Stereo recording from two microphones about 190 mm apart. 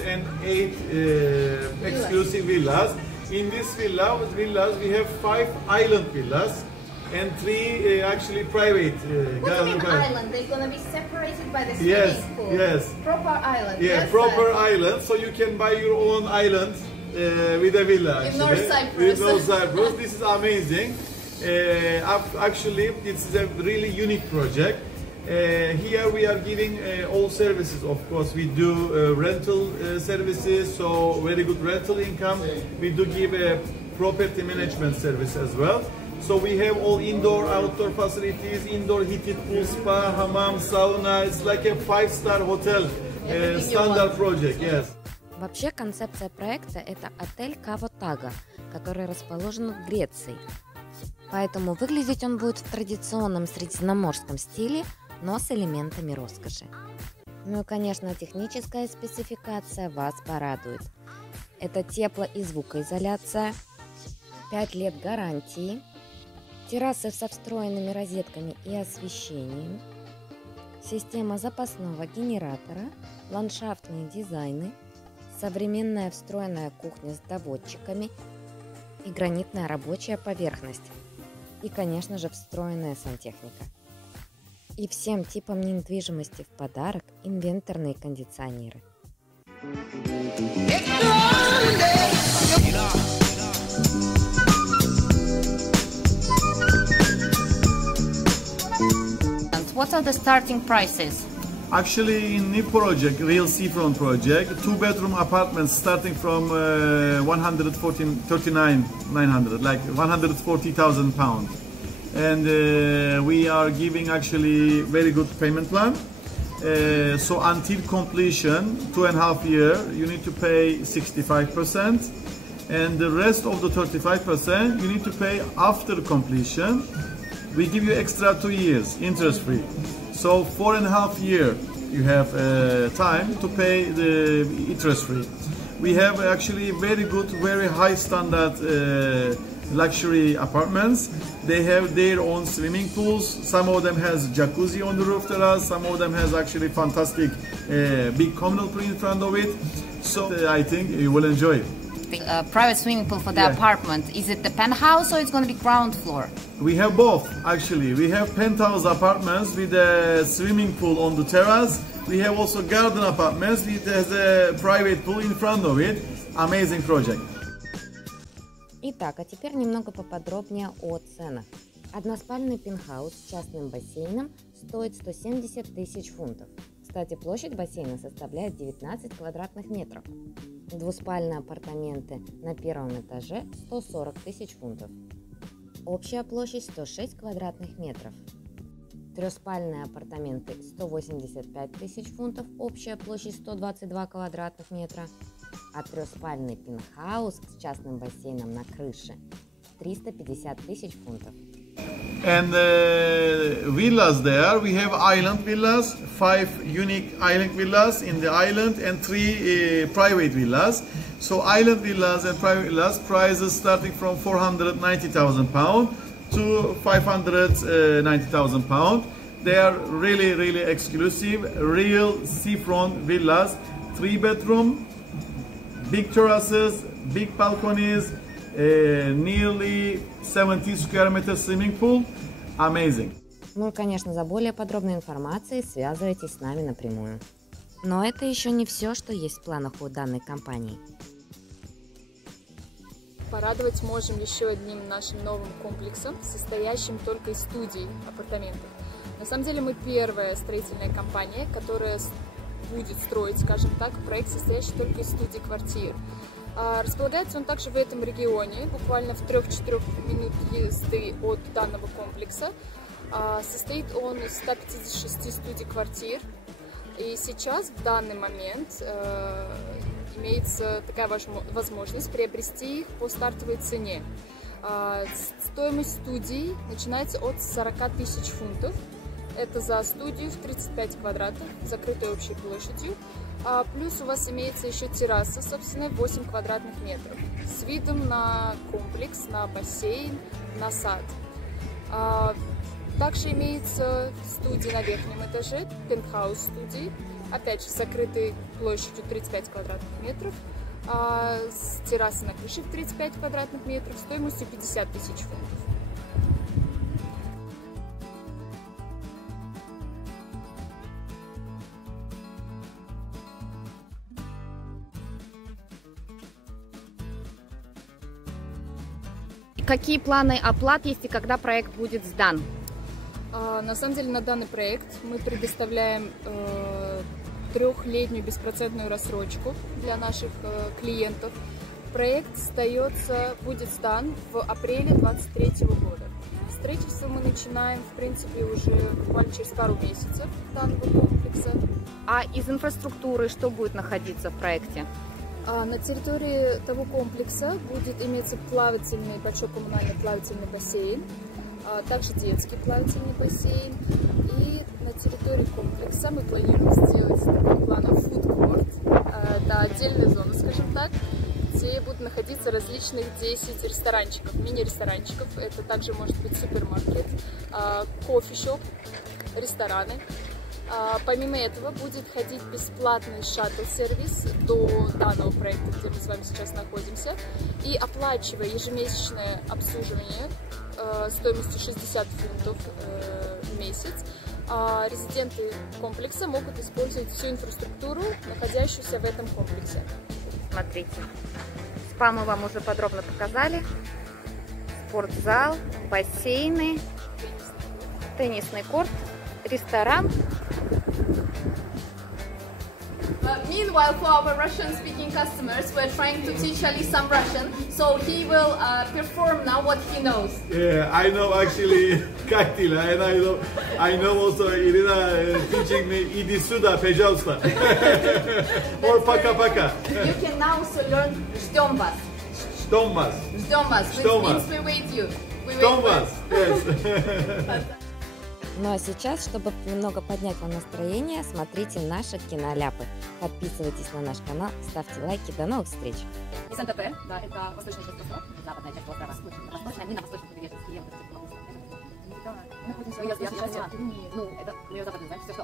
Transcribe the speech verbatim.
And eight uh, exclusive villas. In this villa, villas, we have five island villas and three uh, actually private. Uh, what do you mean island? They're going to be separated by the swimming yes, pool. Yes. Proper island. Yeah, yes, proper side. island. So you can buy your own island uh, with a villa. Actually. In North Cyprus. With North Cyprus. This is amazing. Uh, actually, it's a really unique project. Uh, here we are giving uh, all services. Of course, we do uh, rental uh, services, so very good rental income. We do give a property management service as well. So we have all indoor, outdoor facilities, indoor heated pool, spa, hammam, sauna. It's like a five-star hotel uh, standard project. Yes. Вообще концепция проекта – это отель Кавотага, который расположен в Греции. Поэтому выглядеть он будет в традиционном средиземноморском стиле, но с элементами роскоши. Ну и, конечно, техническая спецификация вас порадует. Это тепло- и звукоизоляция, пять лет гарантии, террасы со встроенными розетками и освещением, система запасного генератора, ландшафтные дизайны, современная встроенная кухня с доводчиками и гранитная рабочая поверхность. И, конечно же, встроенная сантехника. И всем типам недвижимости в подарок инвентарные кондиционеры. And what are the starting prices? Actually, in new project, real seafront project, two-bedroom apartments starting from uh, one hundred thirty-nine thousand nine hundred, like one hundred forty thousand pounds. And uh, we are giving actually very good payment plan. Uh, so until completion, two and a half year, you need to pay sixty-five percent. And the rest of the thirty-five percent, you need to pay after completion. We give you extra two years, interest free. So four and a half year you have uh, time to pay the interest free. We have actually very good, very high standard uh, luxury apartments. They have their own swimming pools. Some of them has jacuzzi on the roof terrace. Some of them has actually fantastic uh, big communal pool in front of it. So uh, I think you will enjoy it. A private swimming pool for the yeah. apartment. Is it the penthouse or it's going to be ground floor? We have both actually. We have penthouse apartments with a swimming pool on the terrace. We have also garden apartments with a private pool in front of it. Amazing project. Итак, а теперь немного поподробнее о ценах. Односпальный пентхаус с частным бассейном стоит сто семьдесят тысяч фунтов. Кстати, площадь бассейна составляет девятнадцать квадратных метров. Двуспальные апартаменты на первом этаже сто сорок тысяч фунтов. Общая площадь сто шесть квадратных метров. Трехспальные апартаменты сто восемьдесят пять тысяч фунтов, общая площадь сто двадцать два квадратных метра. А трехспальный пентхаус с частным бассейном на крыше триста пятьдесят тысяч фунтов. And uh, villas there, we have island villas, five unique island villas in the island and three uh, private villas. So island villas and private villas prices starting from four hundred ninety thousand pounds to five hundred ninety thousand pounds. They are really, really exclusive, real seafront villas, three bedroom, big terraces, big balconies, uh, nearly seventy square meter swimming pool. Amazing. Ну и, конечно, за более подробной информацией связывайтесь с нами напрямую. Но это еще не все, что есть в планах у данной компании. Порадовать можем еще одним нашим новым комплексом, состоящим только из студий апартаментов. На самом деле мы первая строительная компания, которая будет строить, скажем так, проект, состоящий только из студий квартир. Располагается он также в этом регионе, буквально в трёх-четырёх минут езды от данного комплекса. Состоит он из ста пятидесяти шести студий квартир. И сейчас, в данный момент, имеется такая возможность приобрести их по стартовой цене. Стоимость студии начинается от сорока тысяч фунтов. Это за студию в тридцать пять квадратов, закрытой общей площадью. Плюс у вас имеется еще терраса, собственно, восемь квадратных метров, с видом на комплекс, на бассейн, на сад. Также имеется студия на верхнем этаже, пентхаус студии, опять же, с закрытой площадью тридцать пять квадратных метров, с террасой на крыше в тридцать пять квадратных метров, стоимостью пятьдесят тысяч фунтов. Какие планы оплат есть и когда проект будет сдан? На самом деле на данный проект мы предоставляем э, трехлетнюю беспроцентную рассрочку для наших э, клиентов. Проект сдается, будет сдан в апреле две тысячи двадцать третьего года. Строительство мы начинаем, в принципе, уже буквально через пару месяцев данного комплекса. А из инфраструктуры что будет находиться в проекте? На территории того комплекса будет иметься плавательный, большой коммунальный плавательный бассейн, также детский плавательный бассейн. И на территории комплекса мы планируем сделать такой плановый фудкорт. Это отдельная зона, скажем так, где будут находиться различных десять ресторанчиков, мини-ресторанчиков. Это также может быть супермаркет, кофе-шоп, рестораны. Помимо этого будет ходить бесплатный шаттл-сервис до данного проекта, где мы с вами сейчас находимся. И оплачивая ежемесячное обслуживание э, стоимостью шестьдесят фунтов э, в месяц, э, резиденты комплекса могут использовать всю инфраструктуру, находящуюся в этом комплексе. Смотрите, спа мы вам уже подробно показали. Спортзал, бассейны, теннисный корт, ресторан. Uh, meanwhile, for our Russian-speaking customers, we're trying to teach Ali some Russian, so he will uh, perform now what he knows. Yeah, I know actually Kaktila, and I know, I know also Irina uh, teaching me Idi Suda, Pejausta, or Paka Paka. You can now also learn Ждем вас. Ждем вас. Ждем вас, which means we wait you. We wait вас, yes. Ну а сейчас, чтобы немного поднять вам настроение, смотрите наши киноляпы. Подписывайтесь на наш канал, ставьте лайки. До новых встреч! СНТП, да, это восточная часть острова, западная часть острова, восточная, мы на восточном побережье. Мы находимся, я сейчас, ну, это мы ее западная, знаете, все, что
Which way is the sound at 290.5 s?
25° left (ahead or behind).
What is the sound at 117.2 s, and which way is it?
A man's voice, centre (ahead or behind).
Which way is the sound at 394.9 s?
Centre (ahead or behind).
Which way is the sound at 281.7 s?
30° left (ahead or behind).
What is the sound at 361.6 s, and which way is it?
Speech, 20° left (ahead or behind).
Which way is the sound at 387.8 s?
35° left (ahead or behind).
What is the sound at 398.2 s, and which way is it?
Speech, centre (ahead or behind).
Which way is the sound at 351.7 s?
30° left (ahead or behind).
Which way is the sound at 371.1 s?
25° left (ahead or behind).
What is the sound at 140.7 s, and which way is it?
A woman's voice, centre (ahead or behind).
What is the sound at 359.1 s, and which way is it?
Speech, 20° left (ahead or behind).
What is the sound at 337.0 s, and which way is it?
Speech, 30° left (ahead or behind).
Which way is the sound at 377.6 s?
25° left (ahead or behind).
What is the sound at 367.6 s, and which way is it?
Speech, 25° left (ahead or behind).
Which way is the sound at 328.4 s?
30° left (ahead or behind).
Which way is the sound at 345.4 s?
25° left (ahead or behind).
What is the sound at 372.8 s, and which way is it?
Speech, 30° left (ahead or behind).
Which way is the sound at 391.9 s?
10° left (ahead or behind).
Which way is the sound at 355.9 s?
30° left (ahead or behind).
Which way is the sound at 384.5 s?
25° left (ahead or behind).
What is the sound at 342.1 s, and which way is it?
Speech, centre (ahead or behind).